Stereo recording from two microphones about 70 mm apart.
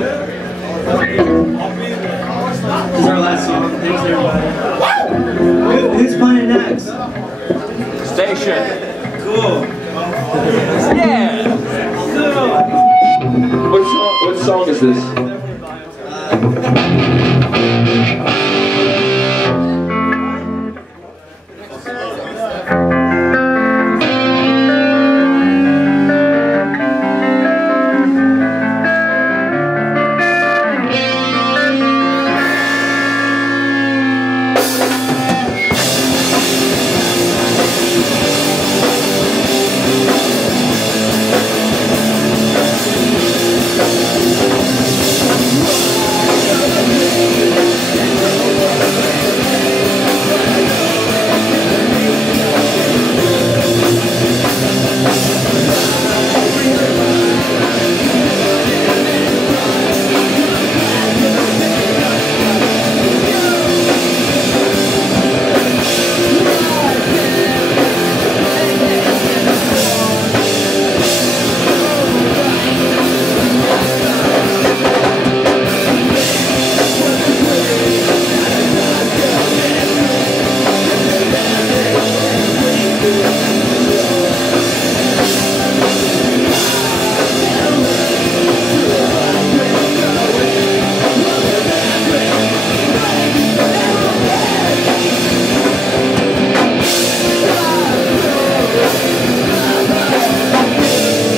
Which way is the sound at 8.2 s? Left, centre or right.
Centre.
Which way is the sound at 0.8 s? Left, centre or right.
Centre.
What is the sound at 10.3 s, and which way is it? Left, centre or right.
Chatter, centre.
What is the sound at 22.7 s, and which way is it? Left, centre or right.
Music, centre.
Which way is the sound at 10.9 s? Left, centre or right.
Centre.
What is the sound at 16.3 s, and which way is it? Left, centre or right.
Music, centre.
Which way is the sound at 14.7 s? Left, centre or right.
Centre.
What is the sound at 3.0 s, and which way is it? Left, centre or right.
Chatter, left.